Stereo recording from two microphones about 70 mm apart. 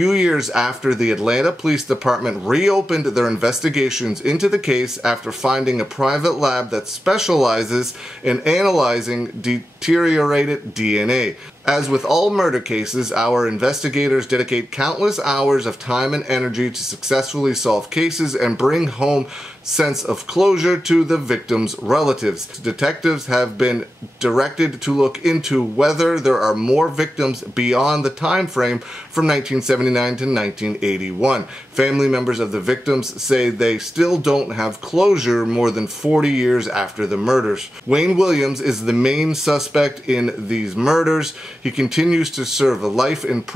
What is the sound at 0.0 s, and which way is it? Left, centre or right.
Speech, centre.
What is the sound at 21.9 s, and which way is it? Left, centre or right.
Speech, centre.